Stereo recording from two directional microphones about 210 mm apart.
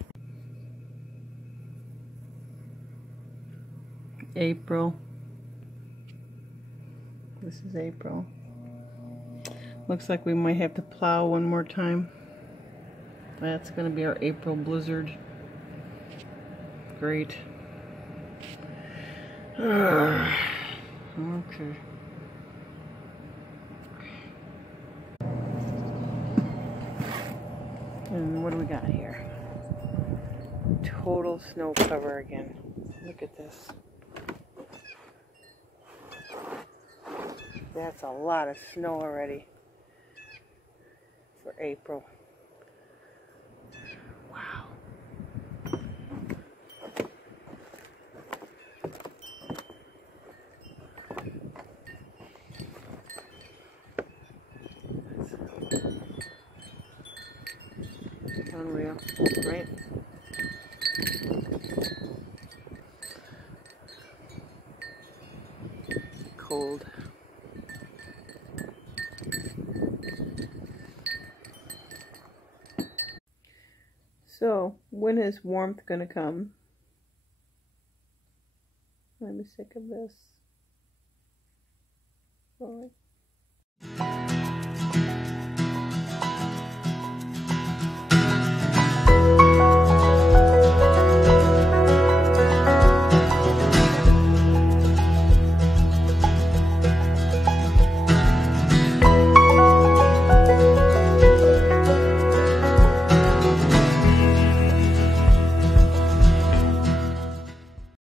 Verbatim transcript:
April. This is April. Looks like we might have to plow one more time. That's going to be our April blizzard. Great. Ugh. Okay. And what do we got here? Total snow cover again. Look at this. That's a lot of snow already for April. Wow. That's unreal, right? Cold. So, when is warmth gonna come? I'm sick of this. Bye.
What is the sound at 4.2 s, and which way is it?
A woman's voice, centre (ahead or behind).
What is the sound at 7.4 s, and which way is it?
Speech, centre (ahead or behind).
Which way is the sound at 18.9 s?
Centre (ahead or behind).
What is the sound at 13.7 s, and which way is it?
Speech, centre (ahead or behind).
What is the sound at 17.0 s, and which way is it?
Air conditioning, 5° right (ahead or behind).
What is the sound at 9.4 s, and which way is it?
Speech, centre (ahead or behind).